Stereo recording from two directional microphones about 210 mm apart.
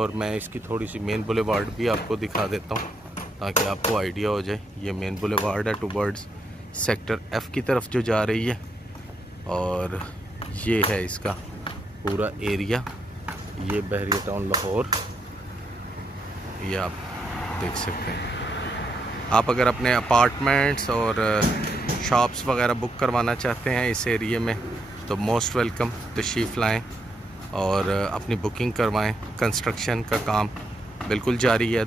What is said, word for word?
और मैं इसकी थोड़ी सी मेन बुलेवार्ड भी आपको दिखा देता हूँ ताकि आपको आइडिया हो जाए। ये मेन बुलेवार्ड है टूवर्ड्स सेक्टर एफ की तरफ जो जा रही है, और ये है इसका पूरा एरिया। ये बहरिया टाउन लाहौर, ये आप देख सकते हैं। आप अगर अपने अपार्टमेंट्स और शॉप्स वगैरह बुक करवाना चाहते हैं इस एरिए में तो मोस्ट वेलकम, तशरीफ़ लाएँ और अपनी बुकिंग करवाएं। कंस्ट्रक्शन का काम बिल्कुल जारी है।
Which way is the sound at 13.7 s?
10° right (ahead or behind).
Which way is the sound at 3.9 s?
Centre (ahead or behind).